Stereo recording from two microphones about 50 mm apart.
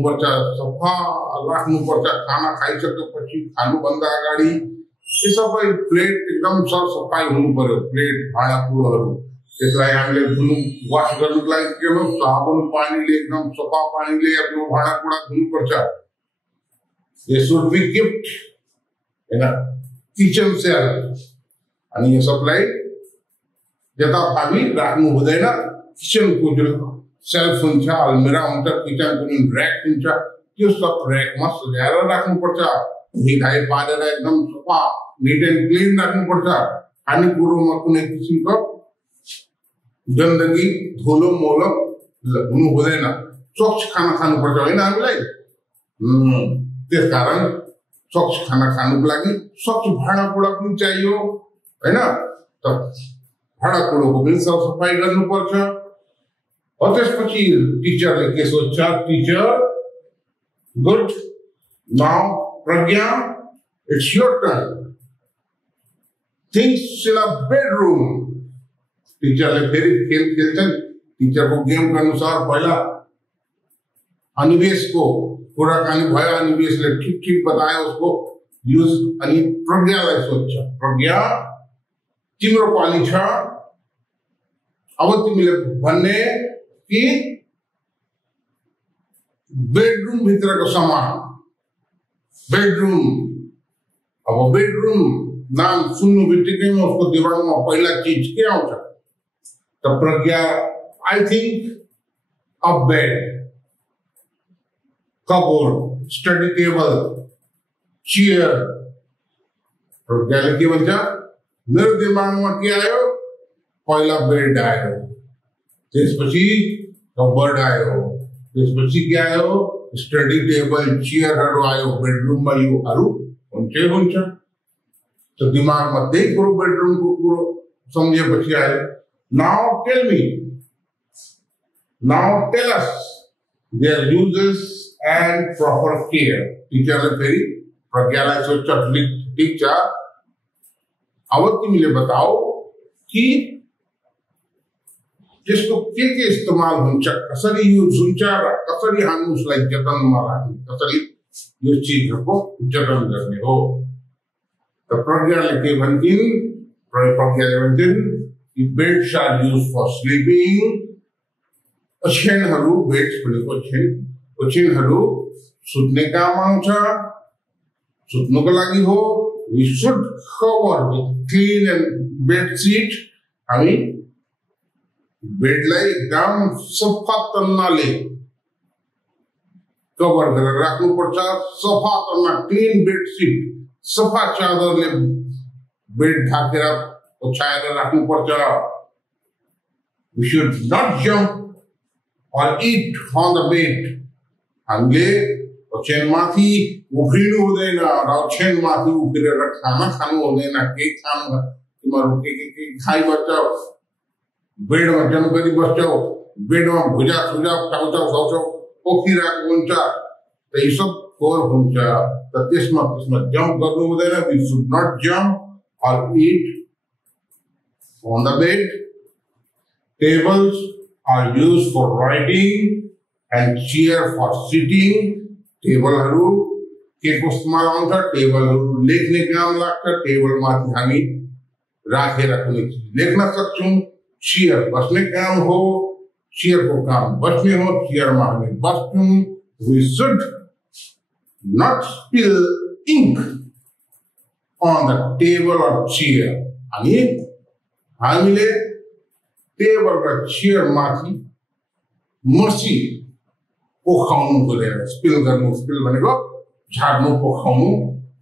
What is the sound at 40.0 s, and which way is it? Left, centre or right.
A man's voice, centre.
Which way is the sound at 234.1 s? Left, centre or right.
Centre.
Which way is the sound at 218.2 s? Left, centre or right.
Centre.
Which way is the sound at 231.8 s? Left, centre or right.
Centre.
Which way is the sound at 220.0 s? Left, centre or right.
Centre.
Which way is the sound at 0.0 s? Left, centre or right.
Centre.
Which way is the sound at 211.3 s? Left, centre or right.
Centre.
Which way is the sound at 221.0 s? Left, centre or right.
Centre.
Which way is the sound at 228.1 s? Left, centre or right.
Centre.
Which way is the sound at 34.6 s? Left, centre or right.
Centre.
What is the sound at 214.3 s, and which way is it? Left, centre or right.
Speech, centre.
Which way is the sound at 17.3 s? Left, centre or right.
Centre.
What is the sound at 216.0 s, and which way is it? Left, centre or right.
Mantra, centre.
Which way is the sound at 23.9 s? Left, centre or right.
Centre.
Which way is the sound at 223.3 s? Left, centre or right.
Centre.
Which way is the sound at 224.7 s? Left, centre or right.
Centre.